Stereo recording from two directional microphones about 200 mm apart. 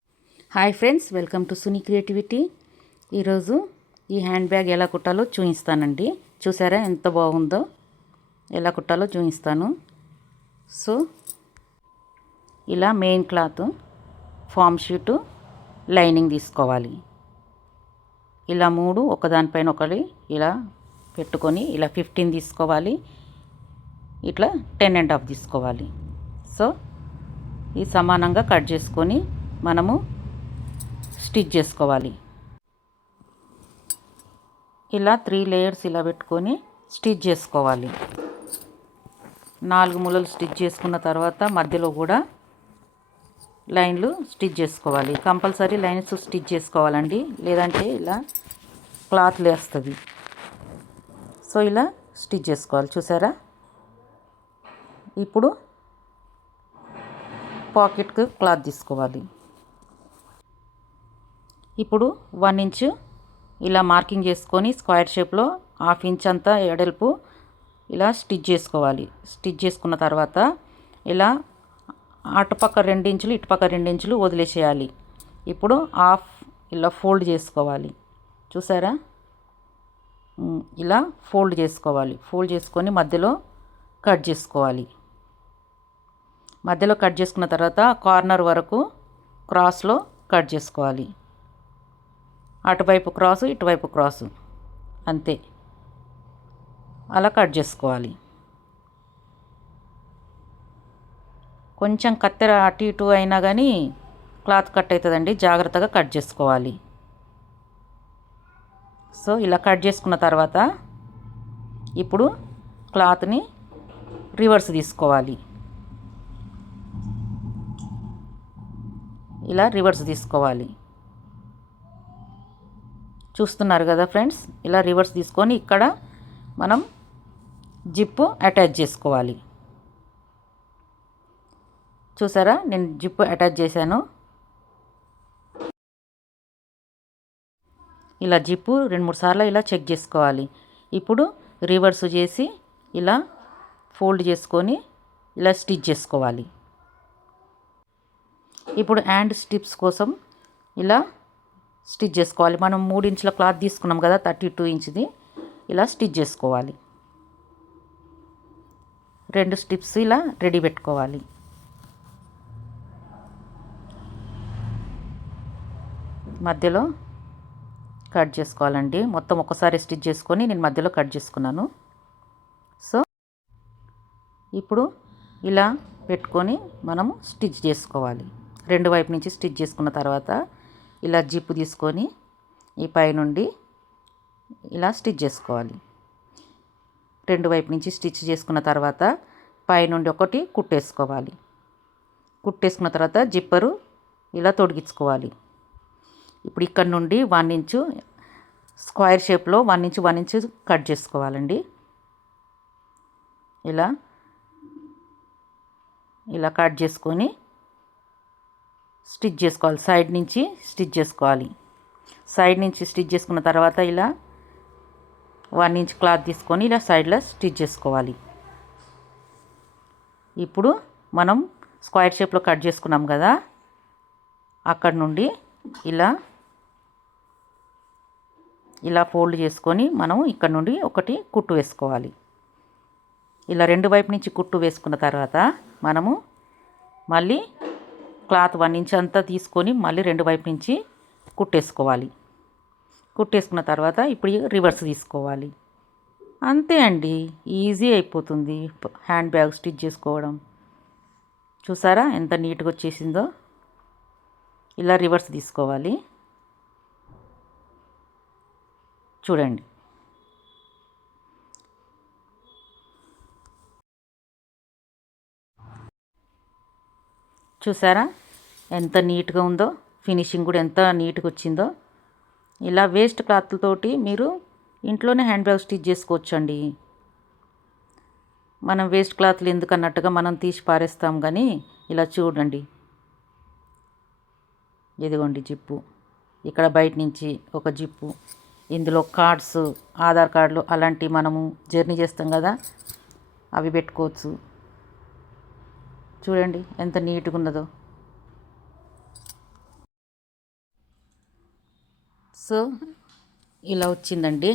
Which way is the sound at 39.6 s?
5° left (ahead or behind).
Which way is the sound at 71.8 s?
10° left (ahead or behind).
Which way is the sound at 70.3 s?
10° left (ahead or behind).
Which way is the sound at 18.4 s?
5° left (ahead or behind).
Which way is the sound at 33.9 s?
45° left (ahead or behind).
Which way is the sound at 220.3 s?
10° left (ahead or behind).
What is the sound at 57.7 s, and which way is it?
Speech, 15° left (ahead or behind).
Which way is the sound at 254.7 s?
10° left (ahead or behind).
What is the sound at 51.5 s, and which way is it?
Speech, 10° left (ahead or behind).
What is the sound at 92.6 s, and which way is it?
Speech, 5° left (ahead or behind).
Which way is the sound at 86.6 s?
10° left (ahead or behind).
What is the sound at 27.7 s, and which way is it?
Speech, 10° left (ahead or behind).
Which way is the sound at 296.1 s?
10° left (ahead or behind).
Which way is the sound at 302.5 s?
15° left (ahead or behind).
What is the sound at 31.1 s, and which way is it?
A woman's voice, 10° left (ahead or behind).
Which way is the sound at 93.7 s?
10° left (ahead or behind).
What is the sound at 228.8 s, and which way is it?
Speech, 10° left (ahead or behind).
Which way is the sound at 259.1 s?
10° left (ahead or behind).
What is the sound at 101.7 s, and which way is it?
A woman's voice, 5° left (ahead or behind).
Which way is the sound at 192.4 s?
10° left (ahead or behind).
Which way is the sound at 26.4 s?
10° left (ahead or behind).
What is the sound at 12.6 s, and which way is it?
Speech, 10° left (ahead or behind).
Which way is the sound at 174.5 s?
10° left (ahead or behind).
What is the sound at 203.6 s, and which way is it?
A woman's voice, 10° left (ahead or behind).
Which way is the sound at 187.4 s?
10° left (ahead or behind).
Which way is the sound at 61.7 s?
10° left (ahead or behind).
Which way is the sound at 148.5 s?
10° left (ahead or behind).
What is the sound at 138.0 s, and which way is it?
A woman's voice, 10° left (ahead or behind).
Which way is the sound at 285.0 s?
10° left (ahead or behind).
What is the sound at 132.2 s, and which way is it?
A woman's voice, 5° left (ahead or behind).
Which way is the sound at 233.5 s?
10° left (ahead or behind).